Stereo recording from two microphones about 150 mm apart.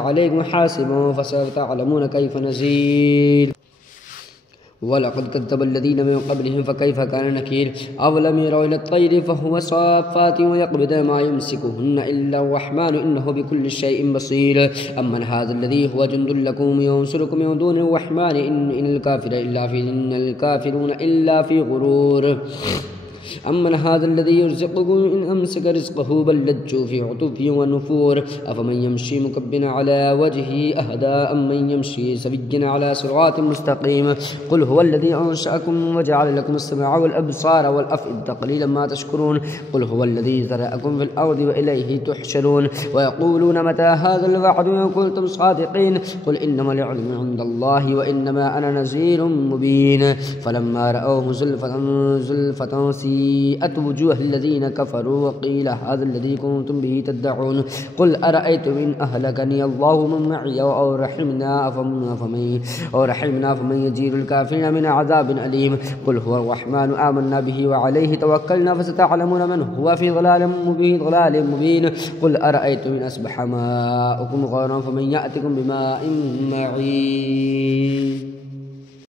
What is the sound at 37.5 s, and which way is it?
A man's voice, 25° left (ahead or behind).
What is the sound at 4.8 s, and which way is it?
A man's voice, 35° left (ahead or behind).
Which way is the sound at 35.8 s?
15° left (ahead or behind).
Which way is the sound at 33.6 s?
20° left (ahead or behind).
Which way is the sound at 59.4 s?
25° left (ahead or behind).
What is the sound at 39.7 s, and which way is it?
A man's voice, 25° left (ahead or behind).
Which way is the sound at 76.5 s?
50° left (ahead or behind).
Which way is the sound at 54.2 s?
25° left (ahead or behind).